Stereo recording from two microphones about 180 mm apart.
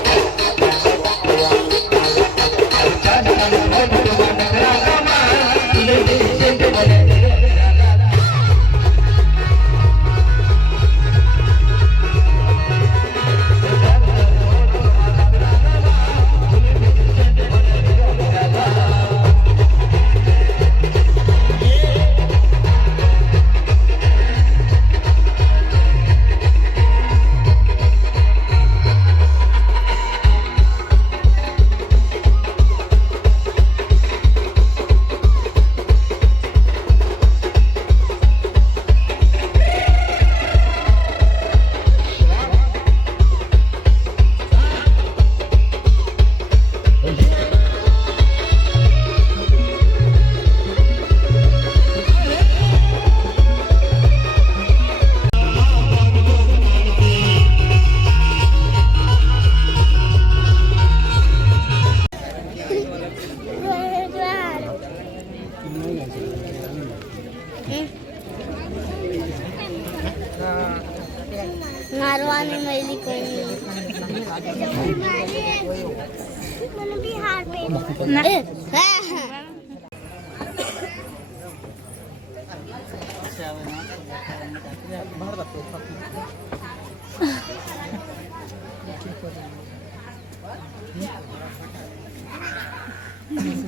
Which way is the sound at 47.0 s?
65° left (ahead or behind).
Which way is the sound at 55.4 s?
45° left (ahead or behind).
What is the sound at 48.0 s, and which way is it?
Music, 75° left (ahead or behind).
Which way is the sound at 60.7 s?
55° left (ahead or behind).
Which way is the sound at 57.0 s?
50° left (ahead or behind).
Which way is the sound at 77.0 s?
Centre (ahead or behind).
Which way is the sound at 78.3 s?
35° left (ahead or behind).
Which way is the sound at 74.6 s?
50° left (ahead or behind).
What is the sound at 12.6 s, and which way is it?
Music, 60° left (ahead or behind).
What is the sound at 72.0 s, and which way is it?
Music, 20° left (ahead or behind).